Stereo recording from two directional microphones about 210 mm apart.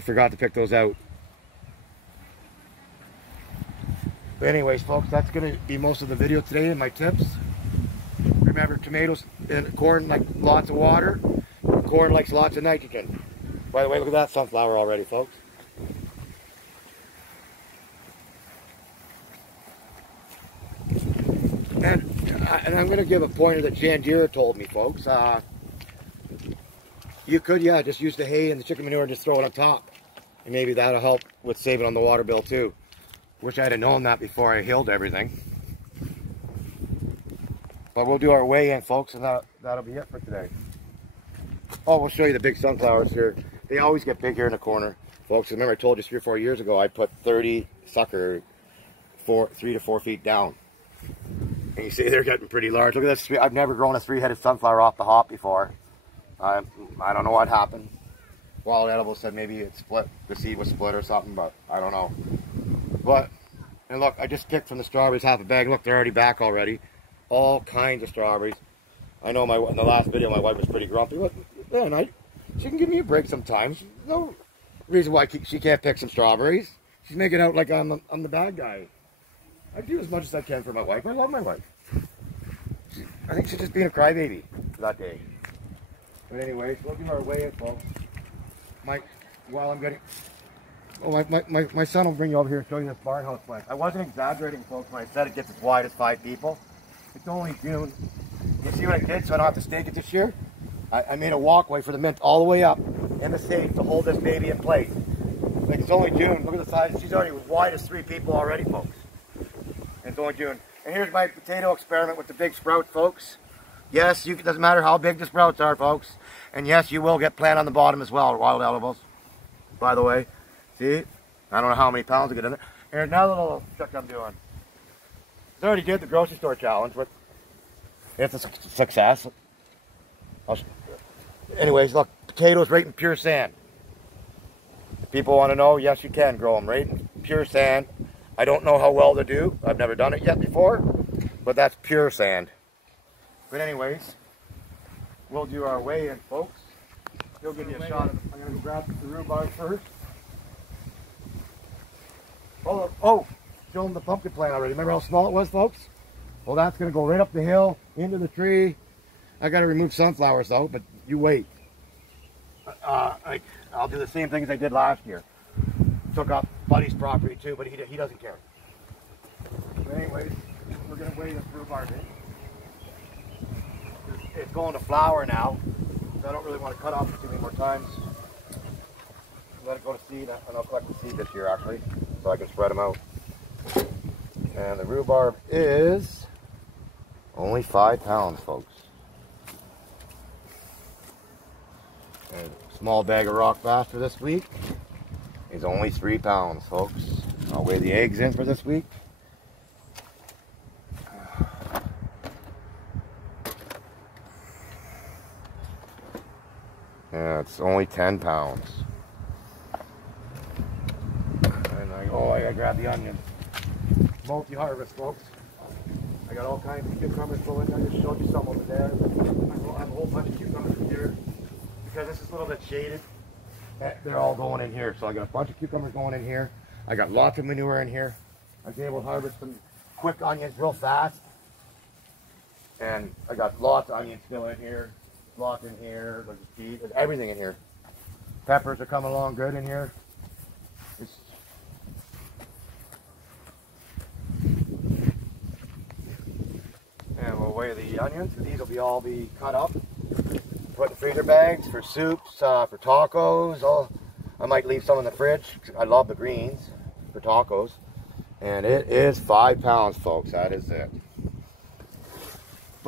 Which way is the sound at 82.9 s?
50° left (ahead or behind).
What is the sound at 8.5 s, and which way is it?
Speech, 55° left (ahead or behind).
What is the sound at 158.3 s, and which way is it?
Speech, 50° right (ahead or behind).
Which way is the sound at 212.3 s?
35° right (ahead or behind).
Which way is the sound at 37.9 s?
50° left (ahead or behind).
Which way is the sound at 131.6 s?
20° right (ahead or behind).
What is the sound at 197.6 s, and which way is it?
Speech, 35° right (ahead or behind).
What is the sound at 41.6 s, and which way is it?
Speech, 30° right (ahead or behind).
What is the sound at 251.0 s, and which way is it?
Speech, 20° right (ahead or behind).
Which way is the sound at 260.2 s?
45° right (ahead or behind).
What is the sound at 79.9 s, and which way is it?
Speech, 45° left (ahead or behind).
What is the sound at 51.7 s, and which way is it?
Speech, 40° left (ahead or behind).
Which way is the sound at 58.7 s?
45° left (ahead or behind).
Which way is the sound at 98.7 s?
10° right (ahead or behind).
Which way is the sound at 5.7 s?
50° left (ahead or behind).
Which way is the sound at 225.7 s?
45° right (ahead or behind).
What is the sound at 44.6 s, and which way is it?
Speech, 45° left (ahead or behind).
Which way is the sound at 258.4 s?
20° right (ahead or behind).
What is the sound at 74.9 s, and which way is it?
Speech, 55° left (ahead or behind).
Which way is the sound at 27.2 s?
60° left (ahead or behind).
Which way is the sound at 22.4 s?
55° left (ahead or behind).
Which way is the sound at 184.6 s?
20° right (ahead or behind).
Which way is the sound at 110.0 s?
5° right (ahead or behind).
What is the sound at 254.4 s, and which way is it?
Speech, 20° right (ahead or behind).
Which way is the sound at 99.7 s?
30° right (ahead or behind).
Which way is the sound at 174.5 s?
5° right (ahead or behind).